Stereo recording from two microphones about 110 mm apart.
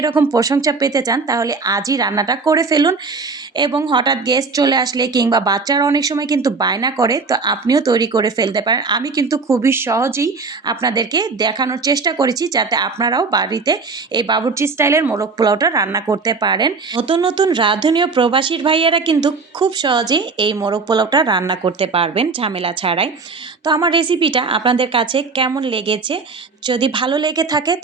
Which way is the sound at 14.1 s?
40° right (ahead or behind).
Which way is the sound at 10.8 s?
35° right (ahead or behind).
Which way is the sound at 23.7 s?
40° right (ahead or behind).